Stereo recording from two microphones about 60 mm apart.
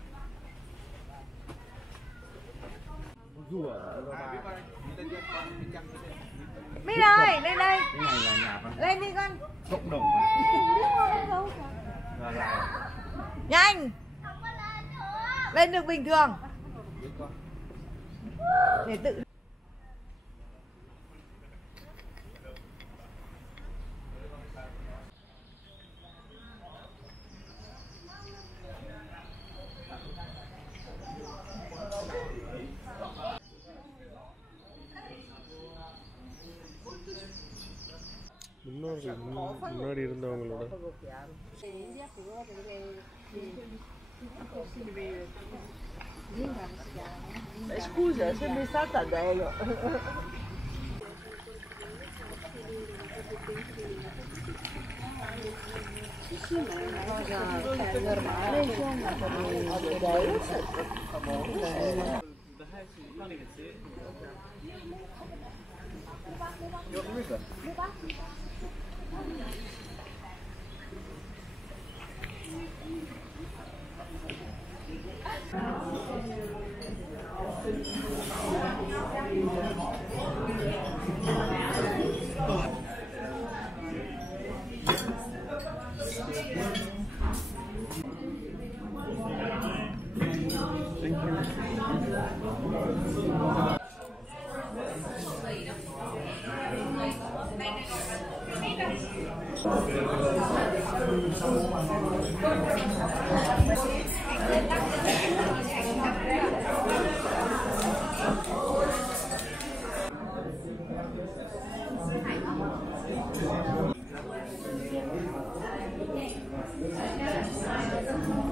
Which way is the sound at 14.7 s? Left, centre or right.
Right.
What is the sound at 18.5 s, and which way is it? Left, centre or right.
Speech, centre.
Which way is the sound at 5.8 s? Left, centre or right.
Centre.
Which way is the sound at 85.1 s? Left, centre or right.
Right.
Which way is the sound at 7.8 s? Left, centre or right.
Right.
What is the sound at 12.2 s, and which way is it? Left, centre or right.
Speech, centre.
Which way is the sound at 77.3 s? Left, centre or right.
Centre.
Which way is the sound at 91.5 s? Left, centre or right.
Right.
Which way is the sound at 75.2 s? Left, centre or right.
Centre.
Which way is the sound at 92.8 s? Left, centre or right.
Centre.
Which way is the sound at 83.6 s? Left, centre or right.
Centre.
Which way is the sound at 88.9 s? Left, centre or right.
Right.